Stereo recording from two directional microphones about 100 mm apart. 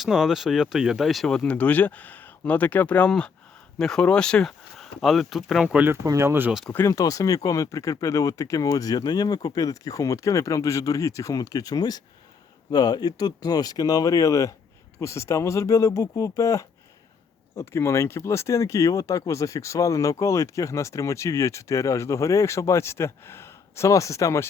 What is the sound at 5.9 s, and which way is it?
Speech, 25° right (ahead or behind).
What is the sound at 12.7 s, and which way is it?
Speech, 40° left (ahead or behind).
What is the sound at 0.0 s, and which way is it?
Speech, 5° right (ahead or behind).